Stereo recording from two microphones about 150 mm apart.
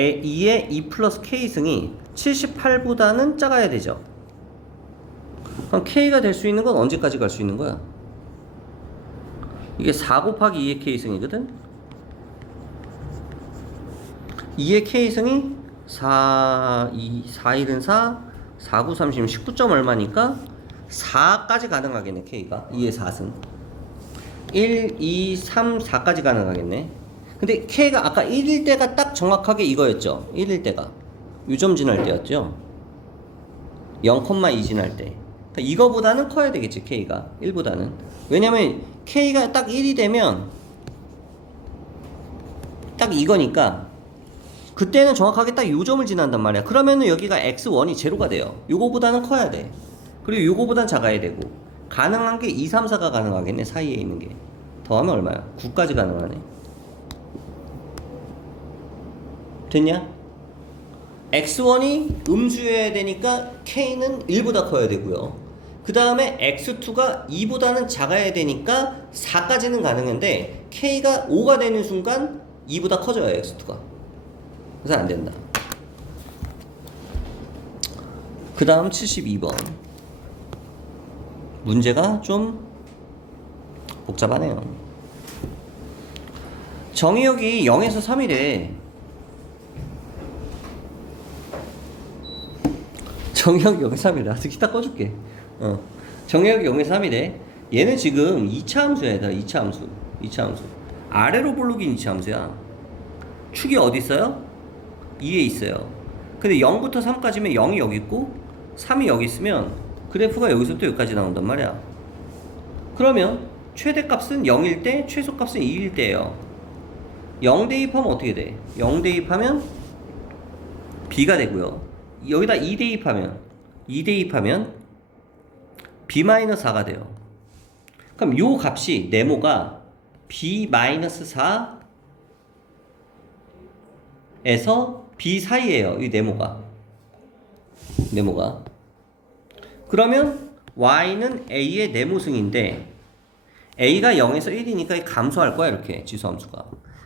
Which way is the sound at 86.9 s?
40° right (ahead or behind).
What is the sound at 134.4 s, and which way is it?
Speech, 50° right (ahead or behind).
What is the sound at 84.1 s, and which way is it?
Speech, 40° right (ahead or behind).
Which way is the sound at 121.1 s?
55° right (ahead or behind).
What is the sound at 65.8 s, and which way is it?
A woman's voice, 30° right (ahead or behind).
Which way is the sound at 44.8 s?
45° right (ahead or behind).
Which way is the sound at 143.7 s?
50° right (ahead or behind).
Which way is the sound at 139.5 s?
55° right (ahead or behind).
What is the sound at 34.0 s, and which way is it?
Speech, 40° right (ahead or behind).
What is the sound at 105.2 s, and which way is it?
Speech, 55° right (ahead or behind).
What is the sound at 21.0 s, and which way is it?
Speech, 40° right (ahead or behind).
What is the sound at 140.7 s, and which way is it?
Speech, 45° right (ahead or behind).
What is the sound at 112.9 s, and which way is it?
Speech, 45° right (ahead or behind).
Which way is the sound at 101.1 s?
60° right (ahead or behind).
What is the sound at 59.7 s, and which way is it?
Speech, 45° right (ahead or behind).